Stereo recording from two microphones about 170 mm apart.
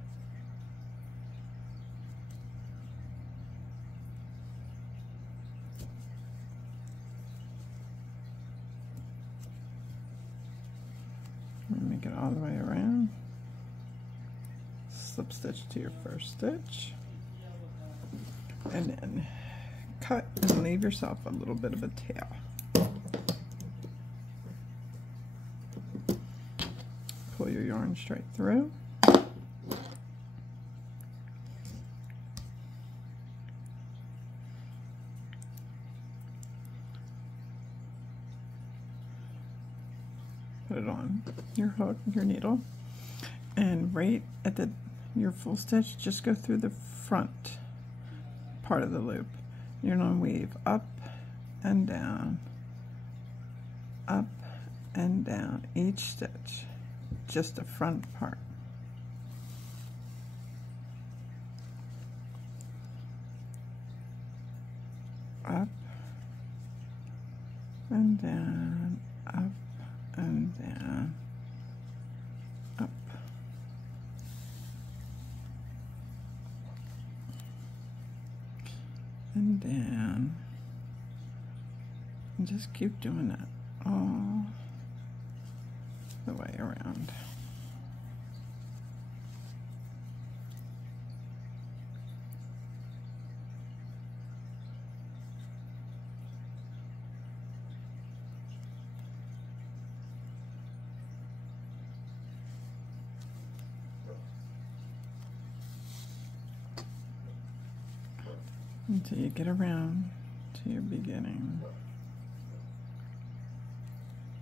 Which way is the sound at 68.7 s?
15° left (ahead or behind).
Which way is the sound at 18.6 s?
10° right (ahead or behind).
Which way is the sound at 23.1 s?
40° right (ahead or behind).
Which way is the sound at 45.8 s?
10° left (ahead or behind).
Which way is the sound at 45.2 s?
10° left (ahead or behind).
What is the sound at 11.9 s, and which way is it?
Speech, 10° left (ahead or behind).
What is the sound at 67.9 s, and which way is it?
Speech, 15° left (ahead or behind).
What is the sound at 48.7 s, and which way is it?
Speech, 10° left (ahead or behind).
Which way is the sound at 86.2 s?
10° left (ahead or behind).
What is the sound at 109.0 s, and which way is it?
Speech, 5° left (ahead or behind).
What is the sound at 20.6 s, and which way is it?
Speech, 5° left (ahead or behind).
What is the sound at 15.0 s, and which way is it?
Speech, 10° left (ahead or behind).